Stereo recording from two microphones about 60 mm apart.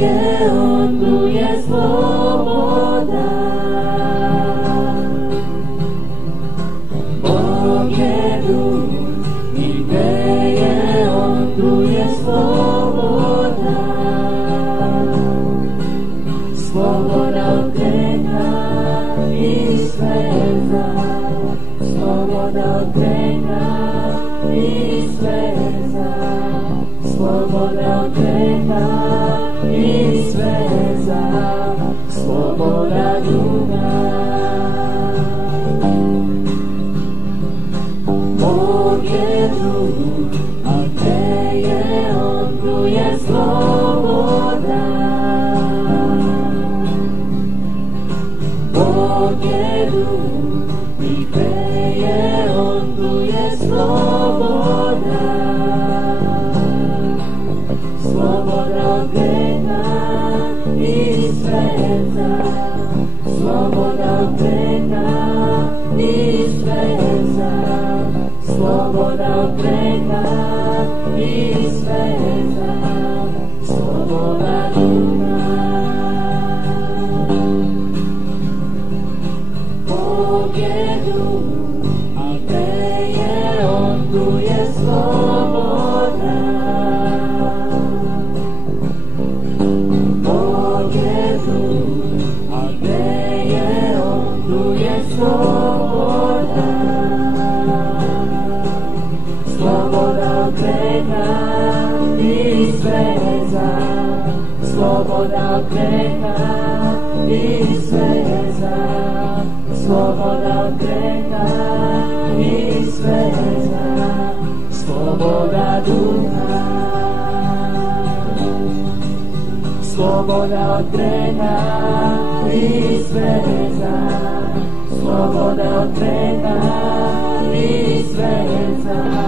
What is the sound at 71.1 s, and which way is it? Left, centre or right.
Music, right.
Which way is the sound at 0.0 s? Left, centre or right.
Right.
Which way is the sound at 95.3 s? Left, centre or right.
Right.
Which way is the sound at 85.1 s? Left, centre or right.
Right.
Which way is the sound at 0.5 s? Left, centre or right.
Right.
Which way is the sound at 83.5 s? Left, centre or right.
Right.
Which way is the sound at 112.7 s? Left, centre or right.
Right.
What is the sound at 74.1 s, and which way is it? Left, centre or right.
Music, right.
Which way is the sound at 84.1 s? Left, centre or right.
Right.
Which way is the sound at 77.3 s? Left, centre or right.
Right.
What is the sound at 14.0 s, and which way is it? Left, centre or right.
Music, right.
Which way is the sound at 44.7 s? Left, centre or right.
Right.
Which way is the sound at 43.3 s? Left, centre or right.
Right.